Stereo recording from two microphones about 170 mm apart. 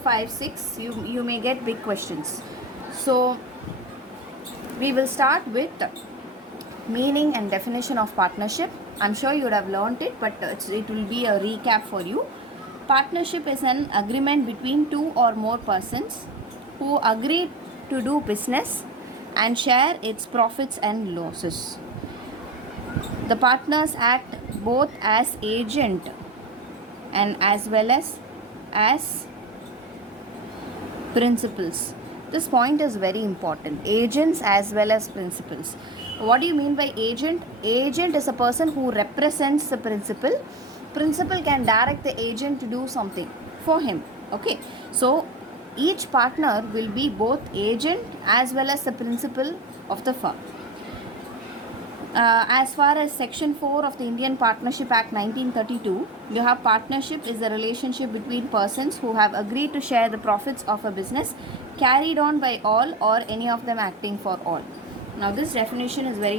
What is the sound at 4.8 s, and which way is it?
A woman's voice, 15° right (ahead or behind).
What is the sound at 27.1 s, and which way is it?
A woman's voice, 35° right (ahead or behind).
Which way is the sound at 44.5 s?
30° right (ahead or behind).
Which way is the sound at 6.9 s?
15° right (ahead or behind).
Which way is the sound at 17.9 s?
10° right (ahead or behind).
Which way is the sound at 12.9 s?
30° right (ahead or behind).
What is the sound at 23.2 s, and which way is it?
A woman's voice, 25° right (ahead or behind).